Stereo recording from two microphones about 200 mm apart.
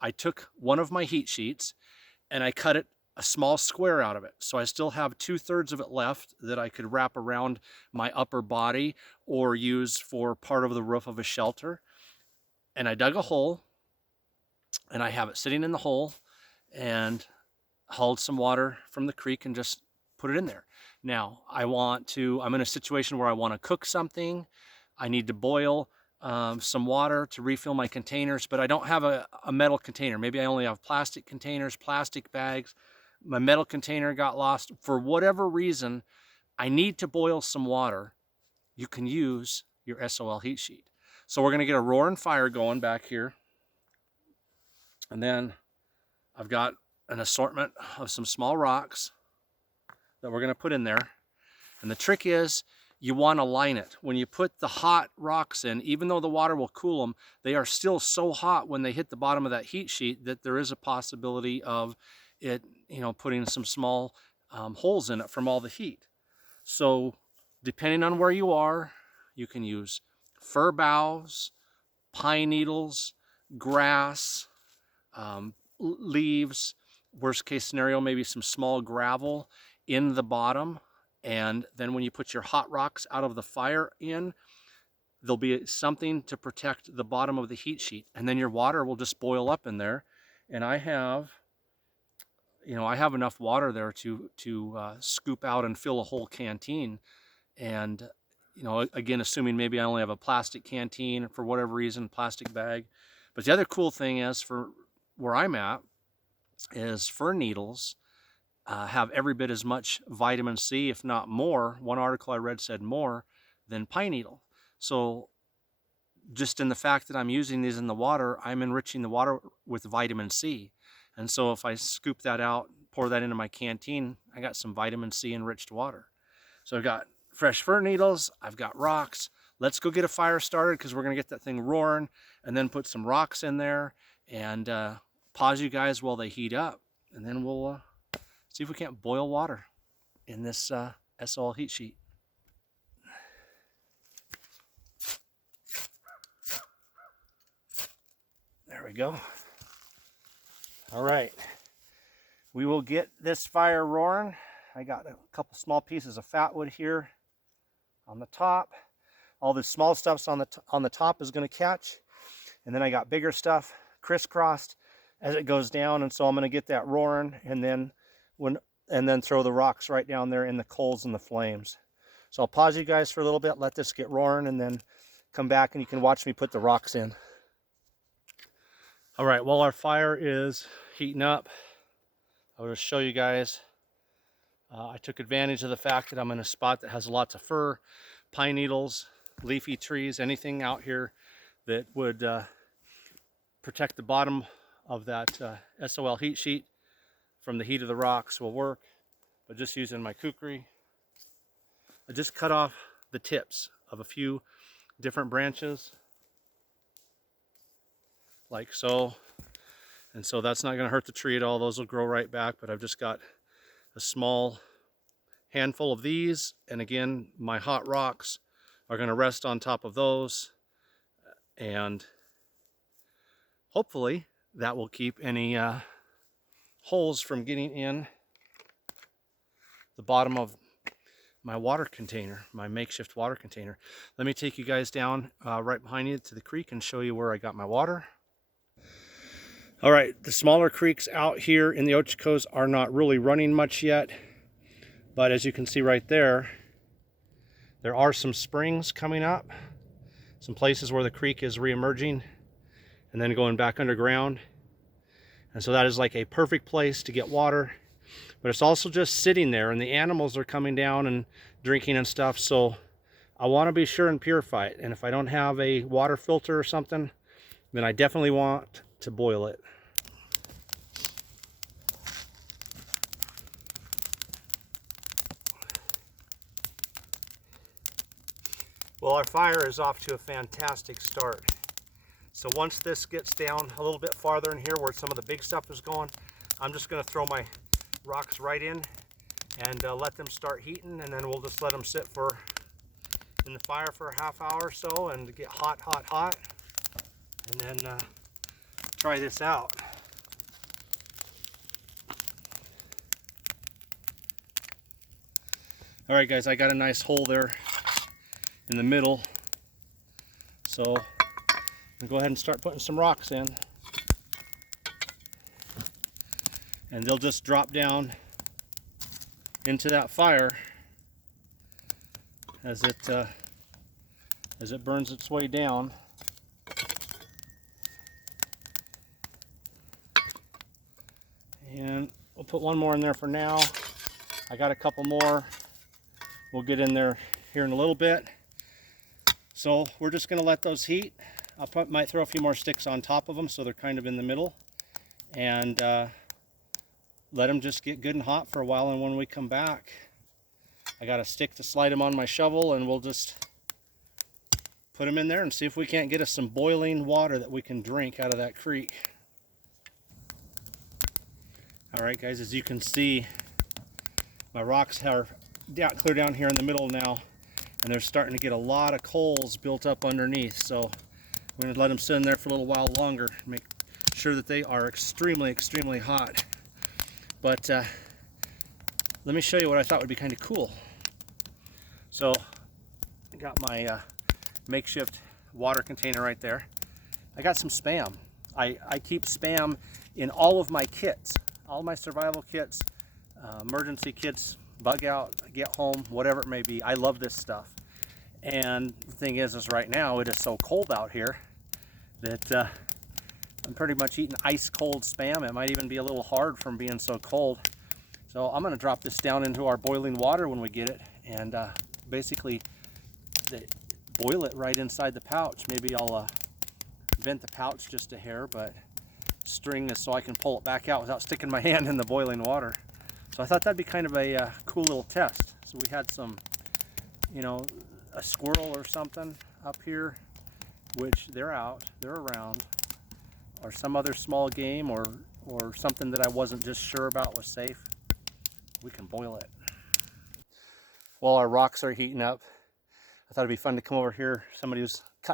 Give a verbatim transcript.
I took one of my heat sheets and I cut it a small square out of it. So I still have two thirds of it left that I could wrap around my upper body or use for part of the roof of a shelter. And I dug a hole and I have it sitting in the hole and hauled some water from the creek and just put it in there. Now I want to, I'm in a situation where I want to cook something. I need to boil um, some water to refill my containers, but I don't have a, a metal container. Maybe I only have plastic containers, plastic bags. My metal container got lost. For whatever reason, I need to boil some water. You can use your S O L heat sheet. So we're gonna get a roaring fire going back here. And then I've got an assortment of some small rocks that we're gonna put in there. And the trick is you wanna line it. When you put the hot rocks in, even though the water will cool them, they are still so hot when they hit the bottom of that heat sheet that there is a possibility of it, you know, putting some small um, holes in it from all the heat. So depending on where you are, you can use fir boughs, pine needles, grass, um, leaves, worst case scenario, maybe some small gravel in the bottom. And then when you put your hot rocks out of the fire in, there'll be something to protect the bottom of the heat sheet. And then your water will just boil up in there. And I have, you know, I have enough water there to, to uh, scoop out and fill a whole canteen. And, you know, again, assuming maybe I only have a plastic canteen for whatever reason, plastic bag. But the other cool thing is, for where I'm at, is fir needles uh, have every bit as much vitamin C, if not more. One article I read said more than pine needle. So just in the fact that I'm using these in the water, I'm enriching the water with vitamin C. And so if I scoop that out, pour that into my canteen, I got some vitamin C enriched water. So I've got fresh fir needles, I've got rocks. Let's go get a fire started because we're gonna get that thing roaring, and then put some rocks in there and uh, pause you guys while they heat up. And then we'll uh, see if we can't boil water in this uh, S O L heat sheet. There we go. All right, we will get this fire roaring. I got a couple small pieces of fat wood here on the top. All this small stuff's on the on the top is going to catch, and then I got bigger stuff crisscrossed as it goes down. And so I'm going to get that roaring, and then when and then throw the rocks right down there in the coals and the flames. So I'll pause you guys for a little bit, let this get roaring, and then come back and you can watch me put the rocks in. All right, while our fire is heating up, I'll just show you guys. Uh, I took advantage of the fact that I'm in a spot that has lots of fir, pine needles, leafy trees, anything out here that would uh, protect the bottom of that uh, S O L heat sheet from the heat of the rocks will work. But just using my kukri, I just cut off the tips of a few different branches, like so. And so that's not going to hurt the tree at all. Those will grow right back. But I've just got a small handful of these. And again, my hot rocks are going to rest on top of those. And hopefully that will keep any uh, holes from getting in the bottom of my water container, my makeshift water container. Let me take you guys down uh, right behind you to the creek and show you where I got my water. All right, the smaller creeks out here in the Ochocos are not really running much yet, but as you can see right there, there are some springs coming up, some places where the creek is re-emerging and then going back underground. And so that is like a perfect place to get water, but it's also just sitting there and the animals are coming down and drinking and stuff. So I want to be sure and purify it. And if I don't have a water filter or something, then I definitely want to boil it. Well, our fire is off to a fantastic start. So once this gets down a little bit farther in here where some of the big stuff is going, I'm just going to throw my rocks right in and uh, let them start heating, and then we'll just let them sit for in the fire for a half hour or so and get hot, hot, hot, and then uh, try this out. All right, guys, I got a nice hole there in the middle, so I'll go ahead and start putting some rocks in, and they'll just drop down into that fire as it uh, as it burns its way down. And we'll put one more in there for now. I got a couple more we'll get in there here in a little bit. So we're just going to let those heat. I put, might throw a few more sticks on top of them so they're kind of in the middle, and uh, let them just get good and hot for a while. And when we come back, I got a stick to slide them on my shovel, and we'll just put them in there and see if we can't get us some boiling water that we can drink out of that creek. All right, guys, as you can see, my rocks are down, clear down here in the middle now, and they're starting to get a lot of coals built up underneath. So I'm going to let them sit in there for a little while longer, make sure that they are extremely, extremely hot. But uh, let me show you what I thought would be kind of cool. So I got my uh, makeshift water container right there. I got some Spam. I, I keep Spam in all of my kits, all my survival kits, uh, emergency kits, bug out, get home, whatever it may be. I love this stuff. And the thing is, is right now it is so cold out here that uh, I'm pretty much eating ice cold Spam. It might even be a little hard from being so cold. So I'm going to drop this down into our boiling water when we get it, and uh, basically boil it right inside the pouch. Maybe I'll uh, vent the pouch just a hair, but string is so I can pull it back out without sticking my hand in the boiling water. So I thought that'd be kind of a uh, cool little test. So we had some, you know, a squirrel or something up here, which they're out, they're around, or some other small game, or or something that I wasn't just sure about was safe. We can boil it. While our rocks are heating up, I thought it'd be fun to come over here. Somebody was cutting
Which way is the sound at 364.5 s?
40° right (ahead or behind).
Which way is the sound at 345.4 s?
40° right (ahead or behind).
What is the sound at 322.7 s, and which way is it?
Speech, 40° right (ahead or behind).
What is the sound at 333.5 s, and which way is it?
Crumpling, centre (ahead or behind).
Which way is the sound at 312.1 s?
35° right (ahead or behind).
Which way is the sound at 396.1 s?
15° right (ahead or behind).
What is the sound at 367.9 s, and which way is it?
Speech, 45° right (ahead or behind).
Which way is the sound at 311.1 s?
15° right (ahead or behind).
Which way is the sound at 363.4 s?
10° left (ahead or behind).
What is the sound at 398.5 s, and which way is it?
Speech, 10° right (ahead or behind).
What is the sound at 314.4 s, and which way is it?
Crumpling, 10° left (ahead or behind).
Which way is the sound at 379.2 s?
45° right (ahead or behind).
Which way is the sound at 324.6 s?
30° right (ahead or behind).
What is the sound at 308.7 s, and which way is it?
Speech, 45° right (ahead or behind).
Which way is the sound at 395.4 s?
15° right (ahead or behind).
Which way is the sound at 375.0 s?
50° right (ahead or behind).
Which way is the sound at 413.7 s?
40° left (ahead or behind).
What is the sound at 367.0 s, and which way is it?
Speech, 10° left (ahead or behind).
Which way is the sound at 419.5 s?
10° right (ahead or behind).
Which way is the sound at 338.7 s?
45° right (ahead or behind).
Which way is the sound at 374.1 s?
55° right (ahead or behind).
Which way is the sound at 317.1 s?
40° right (ahead or behind).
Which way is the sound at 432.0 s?
40° left (ahead or behind).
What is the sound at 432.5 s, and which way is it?
Shuffling cards, 35° left (ahead or behind).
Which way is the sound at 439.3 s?
40° left (ahead or behind).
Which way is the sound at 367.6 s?
10° left (ahead or behind).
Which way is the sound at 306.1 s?
40° right (ahead or behind).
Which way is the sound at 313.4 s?
5° left (ahead or behind).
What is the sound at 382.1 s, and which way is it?
Speech, 10° right (ahead or behind).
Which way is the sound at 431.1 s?
10° right (ahead or behind).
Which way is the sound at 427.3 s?
10° right (ahead or behind).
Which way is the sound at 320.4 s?
40° right (ahead or behind).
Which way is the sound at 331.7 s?
40° right (ahead or behind).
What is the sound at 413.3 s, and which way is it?
Crumpling, 40° left (ahead or behind).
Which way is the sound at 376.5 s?
10° left (ahead or behind).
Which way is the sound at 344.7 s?
10° left (ahead or behind).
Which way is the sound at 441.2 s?
15° right (ahead or behind).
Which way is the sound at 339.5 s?
40° right (ahead or behind).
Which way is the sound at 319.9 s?
40° right (ahead or behind).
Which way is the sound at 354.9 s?
40° right (ahead or behind).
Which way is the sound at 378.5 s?
5° left (ahead or behind).